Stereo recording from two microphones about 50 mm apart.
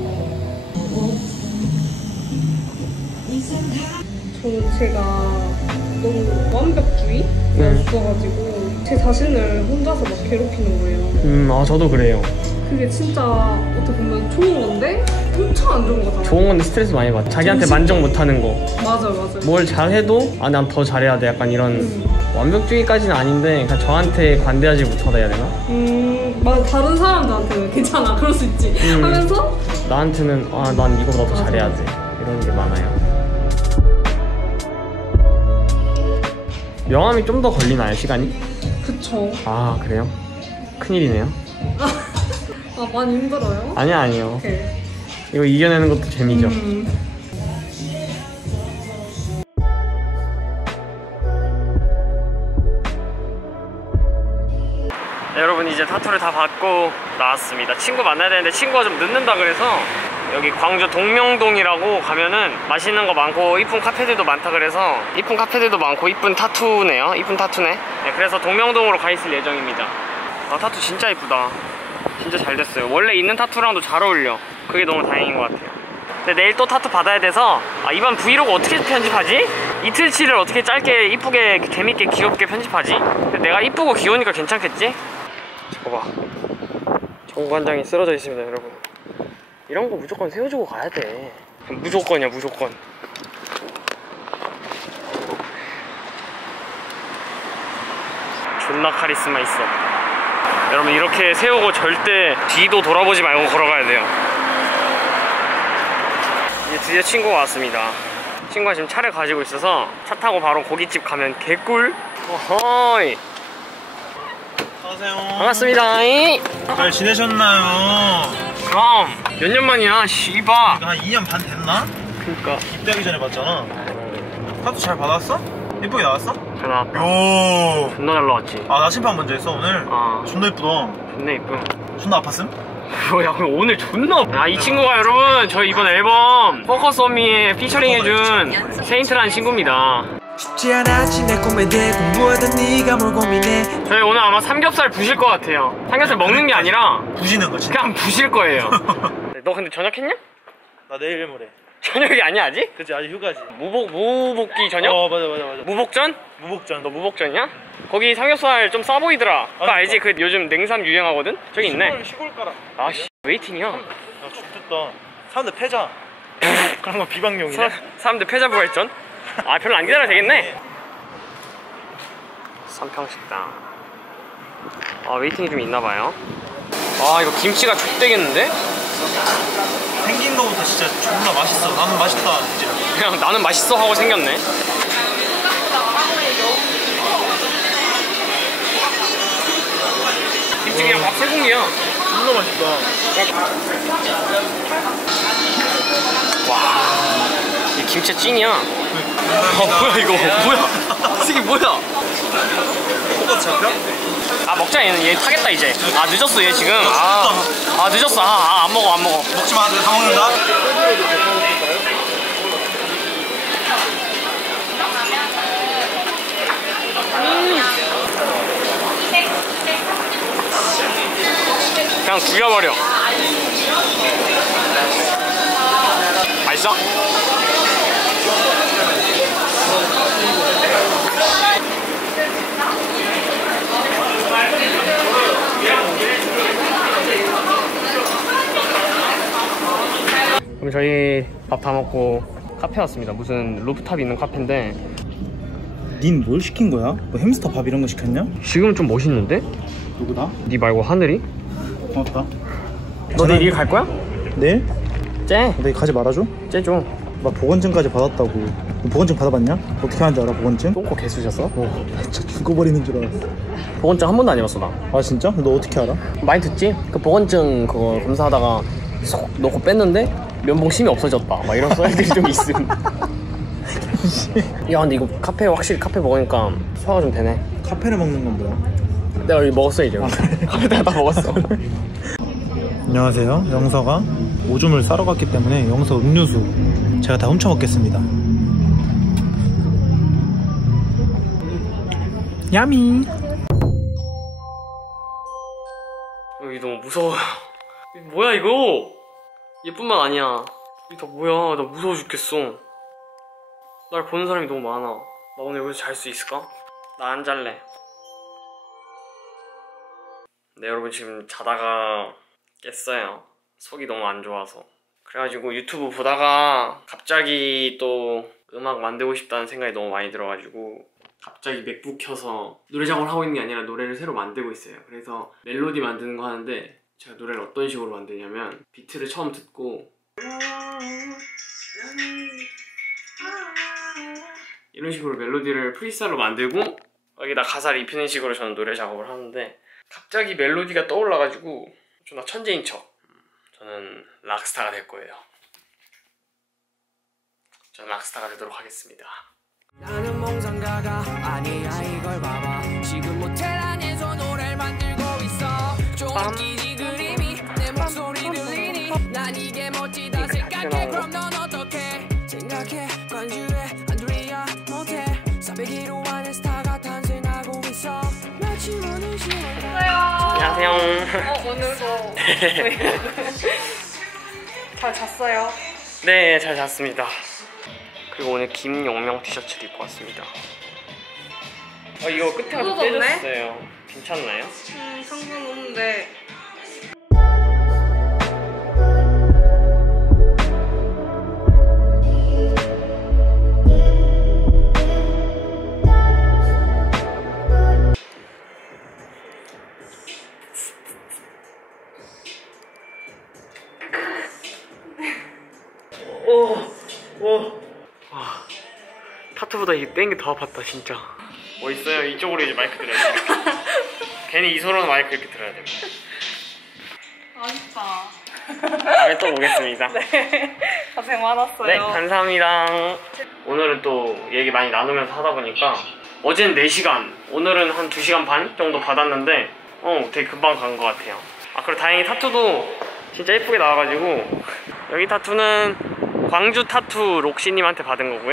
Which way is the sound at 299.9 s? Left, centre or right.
Centre.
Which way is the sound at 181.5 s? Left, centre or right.
Right.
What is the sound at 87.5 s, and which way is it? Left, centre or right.
Speech, centre.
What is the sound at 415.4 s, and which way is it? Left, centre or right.
Speech, centre.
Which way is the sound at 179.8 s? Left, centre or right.
Centre.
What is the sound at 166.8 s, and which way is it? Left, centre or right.
Speech, left.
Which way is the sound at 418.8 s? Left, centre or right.
Centre.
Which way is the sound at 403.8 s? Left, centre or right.
Centre.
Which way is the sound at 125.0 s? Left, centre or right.
Right.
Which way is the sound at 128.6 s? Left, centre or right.
Right.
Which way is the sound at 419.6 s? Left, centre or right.
Centre.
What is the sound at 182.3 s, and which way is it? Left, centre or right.
Speech, centre.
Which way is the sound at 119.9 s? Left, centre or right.
Centre.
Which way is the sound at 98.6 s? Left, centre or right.
Centre.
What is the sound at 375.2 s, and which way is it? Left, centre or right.
A woman's voice, left.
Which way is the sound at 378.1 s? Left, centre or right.
Centre.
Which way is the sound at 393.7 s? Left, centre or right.
Centre.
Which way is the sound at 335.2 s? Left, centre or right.
Centre.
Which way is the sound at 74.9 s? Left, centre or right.
Centre.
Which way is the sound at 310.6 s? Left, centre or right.
Centre.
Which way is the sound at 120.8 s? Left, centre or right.
Right.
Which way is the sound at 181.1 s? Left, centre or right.
Centre.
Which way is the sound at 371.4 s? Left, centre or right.
Centre.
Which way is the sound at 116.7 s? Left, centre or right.
Right.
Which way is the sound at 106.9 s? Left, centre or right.
Centre.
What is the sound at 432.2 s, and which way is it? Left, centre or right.
A man's voice, left.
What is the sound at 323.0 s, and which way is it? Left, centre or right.
Speech, centre.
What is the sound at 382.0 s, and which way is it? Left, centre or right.
Speech, centre.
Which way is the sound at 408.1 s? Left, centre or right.
Left.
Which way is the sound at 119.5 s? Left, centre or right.
Left.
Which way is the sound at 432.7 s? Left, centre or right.
Left.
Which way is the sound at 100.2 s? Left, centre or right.
Right.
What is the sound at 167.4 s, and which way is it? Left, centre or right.
Speech, centre.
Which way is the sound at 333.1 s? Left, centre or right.
Centre.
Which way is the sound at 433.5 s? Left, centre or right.
Centre.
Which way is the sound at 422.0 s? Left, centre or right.
Centre.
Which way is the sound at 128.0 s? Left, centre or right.
Centre.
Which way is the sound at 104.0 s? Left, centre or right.
Right.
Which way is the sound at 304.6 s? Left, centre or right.
Centre.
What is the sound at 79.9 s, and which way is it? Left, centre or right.
Speech, centre.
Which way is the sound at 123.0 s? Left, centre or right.
Right.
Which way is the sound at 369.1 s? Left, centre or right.
Centre.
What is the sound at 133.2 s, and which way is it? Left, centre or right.
Speech, centre.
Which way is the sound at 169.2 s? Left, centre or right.
Centre.